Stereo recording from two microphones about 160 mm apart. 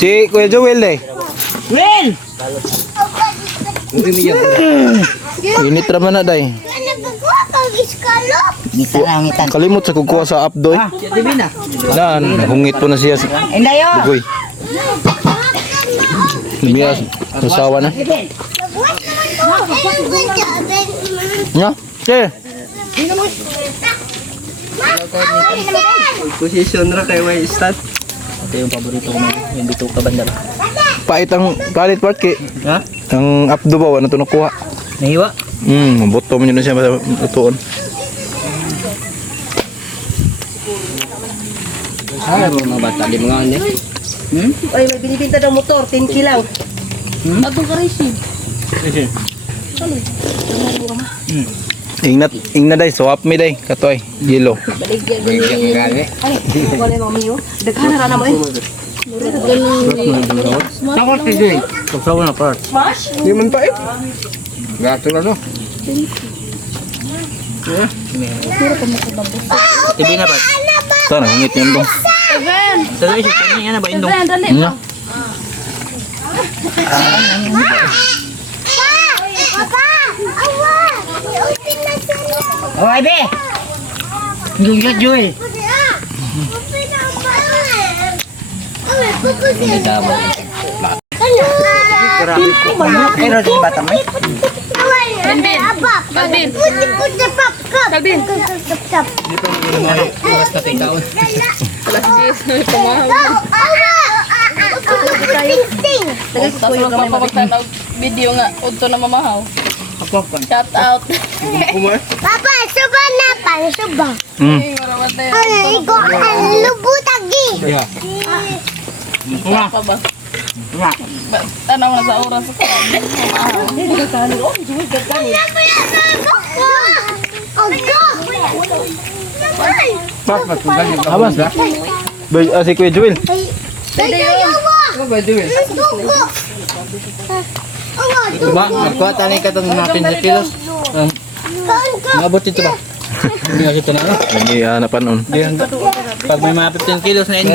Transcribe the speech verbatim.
Si Kuya Joel eh. Will! Init raman na day. Kalimot sa kukuha sa updoy. Nan, hungit po na siya. Bugoy. Lumias, nasawa na. Nga? Okay. Position ra kay way start. Ito yung paborito ko na yung bito ka banda ba? Pait ang palit part ki. Ha? Ang updo ba wala to nakuha. Nahiwa? Hmm, boto mo na siya sa utuon. Ah, mga bata di mga ano. Hmm? Ay, may binibinta daw motor, ten K lang. Hmm? Atong ka racing. Racing. Hmm. Ingat, ingna day, swap me day, katoy, yellow. Baligyan gani. Ay, wala mo miyo. Daghan ra na mo eh. Takot kasi. Sasawa na part. Smash? Di man pa eh. Gato na no. Eh, puro pa mo babos. Tibi na pa. Tara, ngit yan dong. Seven. Sa dai siya ni ana ba indong. Nya. Papa, awa. Iutin na siya. Oh, abe. Gugit joy. Ini dapat. Grabe ko. Pero di bata mo. Kalbin. Kalbin. Kalbin. Dito mo na bukas na tayo. Alas diyes may pumahawag. Tapos ko papapagtanaw video nga udto na mamahaw. Shout out. Papa, suba na pa, suba. Ay, ko ang lubutagi. Yeah. Wala pa ba? Wala. Tanaw na sa oras ko. Hindi ka tani. Oh, juwid ka tani. Papa, tugan yung awas ba? Ah, si Kuya Joel. Ano ba Joel? Diba? Magkuha tani ka itong natin sa kilos. Mabot ito ba? Hindi nga kita na ano? Hindi, hanapan nun. Pag may mga fifteen kilos na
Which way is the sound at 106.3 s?
25° left (ahead or behind).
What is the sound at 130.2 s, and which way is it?
Speech, 15° left (ahead or behind).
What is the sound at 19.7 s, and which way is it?
Children playing, 25° right (ahead or behind).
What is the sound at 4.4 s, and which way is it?
Speech, 40° left (ahead or behind).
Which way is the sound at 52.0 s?
25° left (ahead or behind).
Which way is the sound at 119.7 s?
75° left (ahead or behind).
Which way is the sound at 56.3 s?
40° left (ahead or behind).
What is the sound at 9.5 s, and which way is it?
Speech, 25° left (ahead or behind).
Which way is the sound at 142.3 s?
40° left (ahead or behind).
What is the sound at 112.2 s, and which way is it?
A child's voice, 15° right (ahead or behind).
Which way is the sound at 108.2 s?
90° left.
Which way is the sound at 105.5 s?
5° left (ahead or behind).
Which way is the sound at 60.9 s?
90° left.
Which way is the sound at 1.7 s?
30° left (ahead or behind).